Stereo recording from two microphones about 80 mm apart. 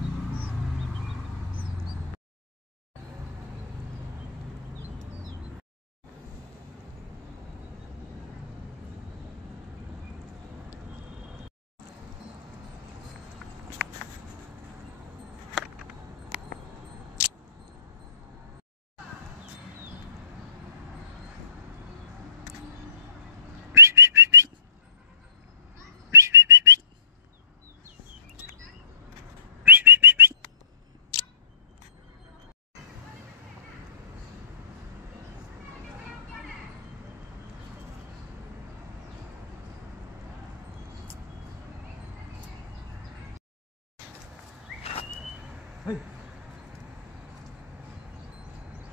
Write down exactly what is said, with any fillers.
Hey.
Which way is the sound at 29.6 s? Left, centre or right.
Right.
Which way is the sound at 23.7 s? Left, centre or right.
Right.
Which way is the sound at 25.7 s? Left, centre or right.
Right.